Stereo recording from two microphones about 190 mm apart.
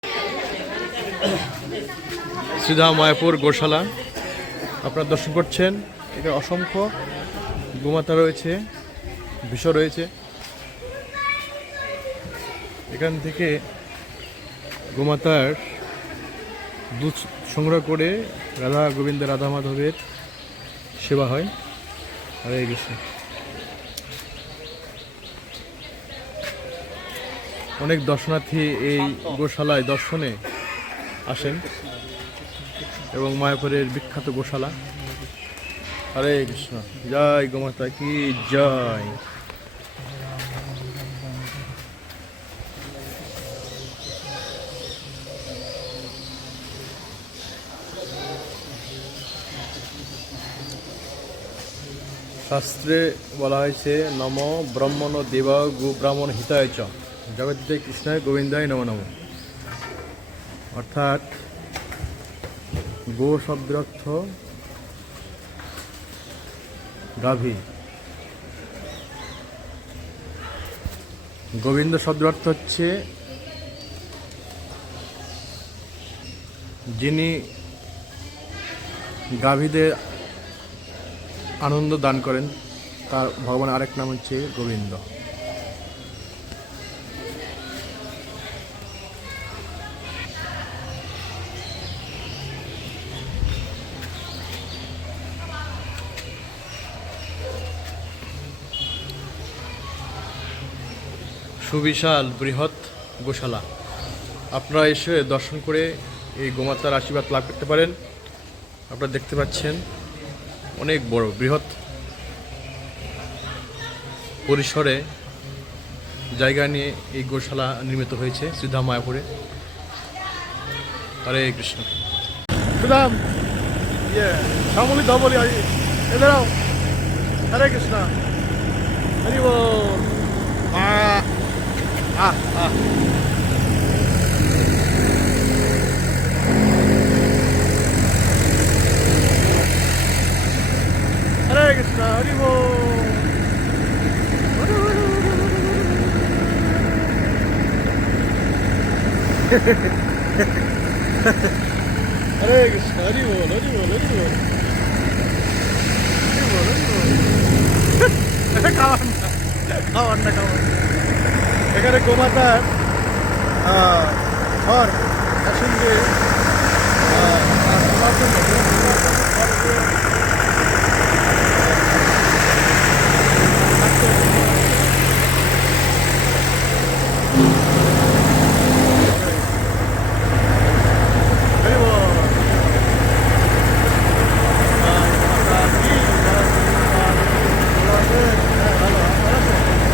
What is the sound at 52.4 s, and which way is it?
Speech, 10° right (ahead or behind).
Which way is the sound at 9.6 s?
Centre (ahead or behind).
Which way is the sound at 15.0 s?
10° right (ahead or behind).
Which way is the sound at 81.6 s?
Centre (ahead or behind).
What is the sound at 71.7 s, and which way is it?
Speech, 15° right (ahead or behind).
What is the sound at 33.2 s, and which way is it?
Speech, 5° right (ahead or behind).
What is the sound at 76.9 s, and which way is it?
Speech, 10° right (ahead or behind).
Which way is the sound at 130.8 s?
10° right (ahead or behind).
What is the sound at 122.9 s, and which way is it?
Speech, centre (ahead or behind).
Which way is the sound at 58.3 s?
5° right (ahead or behind).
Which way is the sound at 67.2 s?
15° right (ahead or behind).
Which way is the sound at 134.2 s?
55° right (ahead or behind).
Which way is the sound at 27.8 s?
10° right (ahead or behind).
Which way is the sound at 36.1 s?
Centre (ahead or behind).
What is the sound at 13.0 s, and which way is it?
A man's voice, 5° right (ahead or behind).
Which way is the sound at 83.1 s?
20° right (ahead or behind).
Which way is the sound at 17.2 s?
15° right (ahead or behind).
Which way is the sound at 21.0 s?
10° right (ahead or behind).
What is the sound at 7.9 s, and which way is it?
A man's voice, centre (ahead or behind).